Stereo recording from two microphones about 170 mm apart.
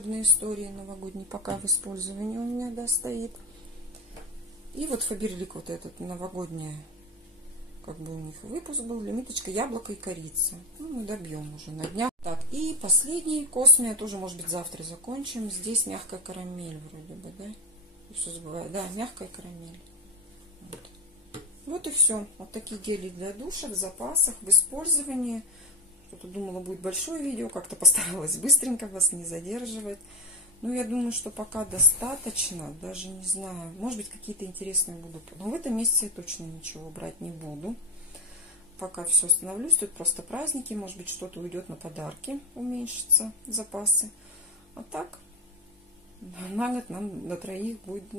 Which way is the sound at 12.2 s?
40° right (ahead or behind).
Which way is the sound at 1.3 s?
20° right (ahead or behind).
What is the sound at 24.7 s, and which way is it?
A woman's voice, centre (ahead or behind).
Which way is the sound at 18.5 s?
30° right (ahead or behind).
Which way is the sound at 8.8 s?
30° right (ahead or behind).